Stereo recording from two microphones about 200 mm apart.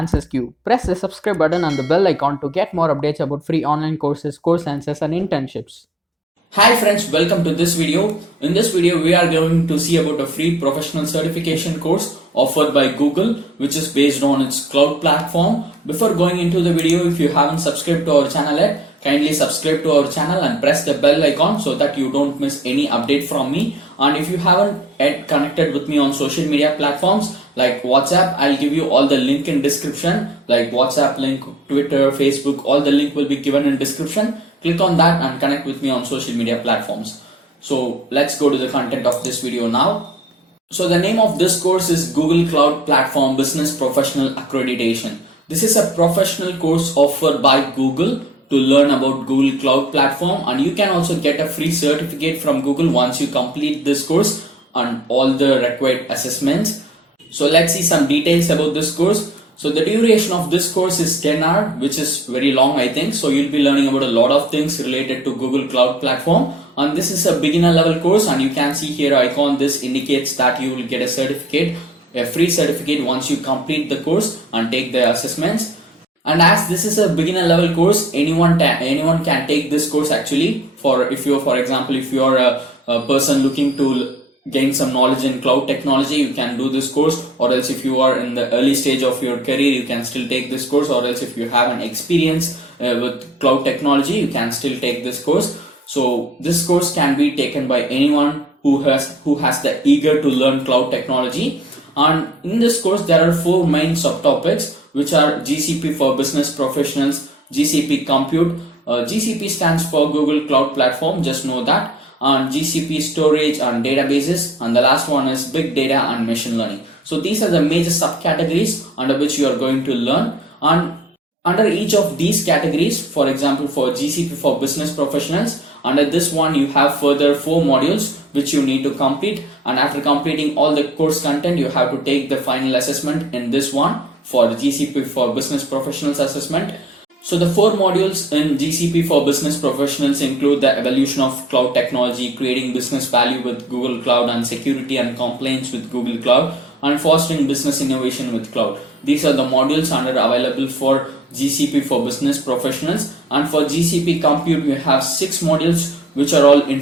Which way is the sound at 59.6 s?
30° left (ahead or behind).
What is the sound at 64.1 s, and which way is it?
Speech, 30° left (ahead or behind).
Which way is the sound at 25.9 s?
30° left (ahead or behind).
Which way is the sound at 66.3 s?
30° left (ahead or behind).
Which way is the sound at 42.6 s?
35° left (ahead or behind).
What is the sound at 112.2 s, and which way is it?
Speech, 35° left (ahead or behind).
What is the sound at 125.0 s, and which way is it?
Speech, 35° left (ahead or behind).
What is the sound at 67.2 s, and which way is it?
Speech, 30° left (ahead or behind).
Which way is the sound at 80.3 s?
35° left (ahead or behind).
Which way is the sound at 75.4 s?
35° left (ahead or behind).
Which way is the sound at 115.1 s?
30° left (ahead or behind).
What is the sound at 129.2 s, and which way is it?
Speech, 30° left (ahead or behind).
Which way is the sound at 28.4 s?
30° left (ahead or behind).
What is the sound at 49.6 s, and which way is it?
Speech, 30° left (ahead or behind).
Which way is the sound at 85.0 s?
35° left (ahead or behind).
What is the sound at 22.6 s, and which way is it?
Speech, 30° left (ahead or behind).